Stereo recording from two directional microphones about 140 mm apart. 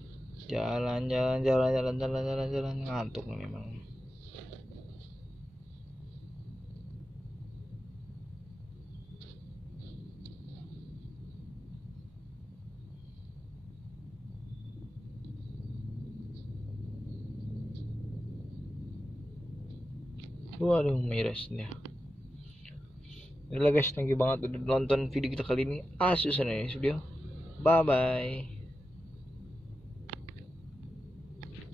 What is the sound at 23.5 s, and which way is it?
Speech, 15° left (ahead or behind).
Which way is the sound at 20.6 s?
10° left (ahead or behind).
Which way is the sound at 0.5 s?
Centre (ahead or behind).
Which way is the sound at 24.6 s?
5° left (ahead or behind).